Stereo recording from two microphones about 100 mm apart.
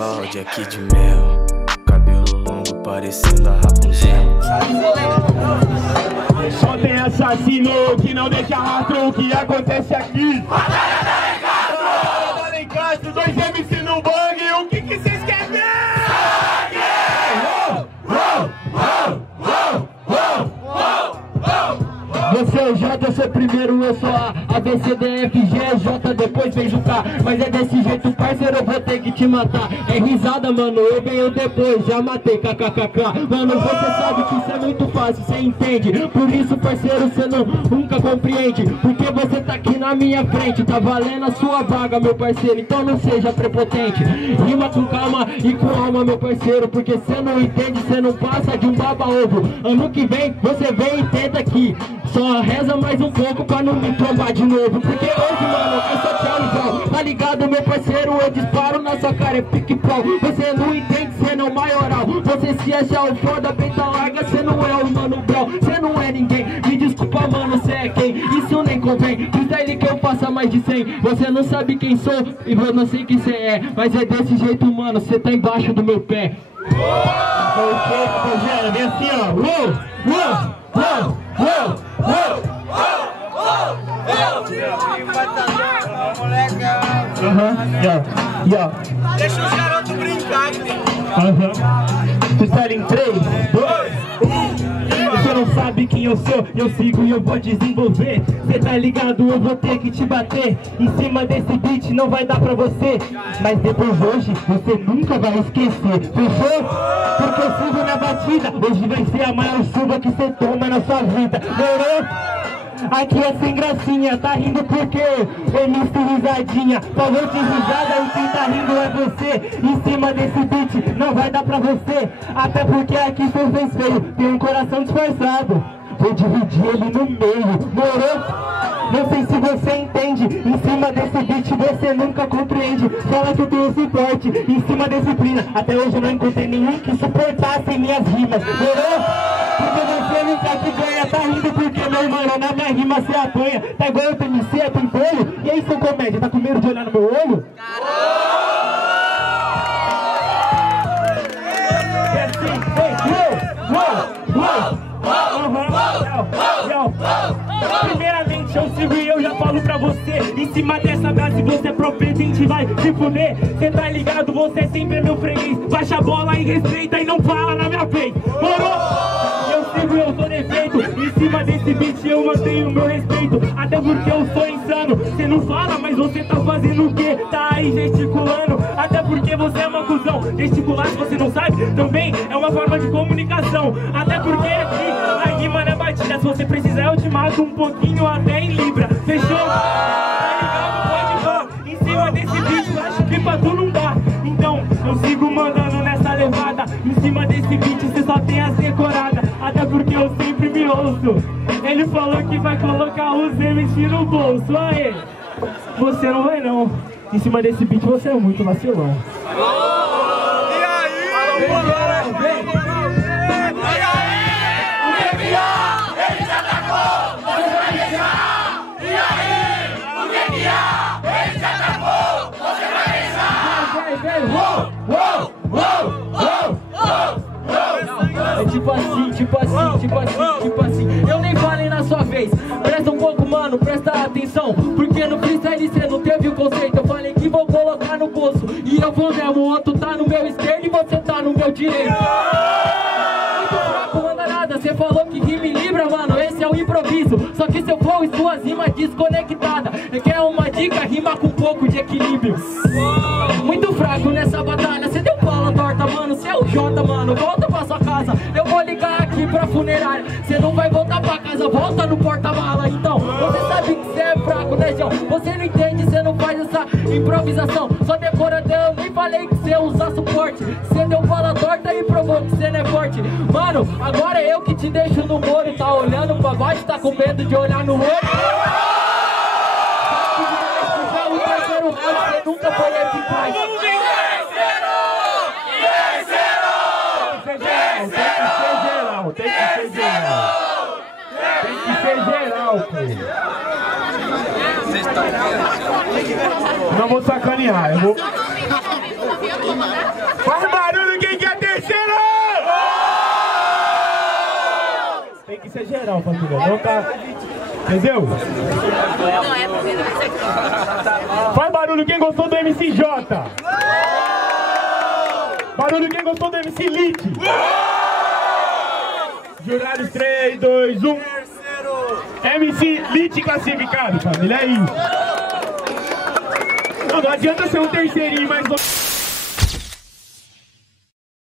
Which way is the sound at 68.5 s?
Centre (ahead or behind).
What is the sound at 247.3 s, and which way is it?
Speech, centre (ahead or behind).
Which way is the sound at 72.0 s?
50° right (ahead or behind).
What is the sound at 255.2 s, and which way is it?
Music, 10° left (ahead or behind).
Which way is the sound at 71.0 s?
5° right (ahead or behind).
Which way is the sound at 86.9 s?
Centre (ahead or behind).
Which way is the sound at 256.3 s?
Centre (ahead or behind).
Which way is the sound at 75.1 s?
55° right (ahead or behind).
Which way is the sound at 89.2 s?
Centre (ahead or behind).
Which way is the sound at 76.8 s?
10° left (ahead or behind).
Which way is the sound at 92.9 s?
Centre (ahead or behind).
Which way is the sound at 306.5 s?
25° right (ahead or behind).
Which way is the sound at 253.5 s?
Centre (ahead or behind).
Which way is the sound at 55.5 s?
Centre (ahead or behind).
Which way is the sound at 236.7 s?
5° right (ahead or behind).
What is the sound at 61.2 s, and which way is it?
Speech, 45° right (ahead or behind).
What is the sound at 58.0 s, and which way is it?
Music, centre (ahead or behind).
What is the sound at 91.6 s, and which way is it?
Music, 30° left (ahead or behind).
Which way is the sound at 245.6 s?
Centre (ahead or behind).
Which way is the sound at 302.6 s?
Centre (ahead or behind).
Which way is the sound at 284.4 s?
Centre (ahead or behind).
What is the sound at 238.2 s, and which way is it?
Speech, centre (ahead or behind).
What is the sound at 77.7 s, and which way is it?
Speech, 5° left (ahead or behind).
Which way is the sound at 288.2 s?
Centre (ahead or behind).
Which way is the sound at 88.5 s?
35° right (ahead or behind).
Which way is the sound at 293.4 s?
5° left (ahead or behind).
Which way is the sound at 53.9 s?
Centre (ahead or behind).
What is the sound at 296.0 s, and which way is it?
Speech, centre (ahead or behind).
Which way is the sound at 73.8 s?
45° right (ahead or behind).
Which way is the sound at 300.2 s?
25° right (ahead or behind).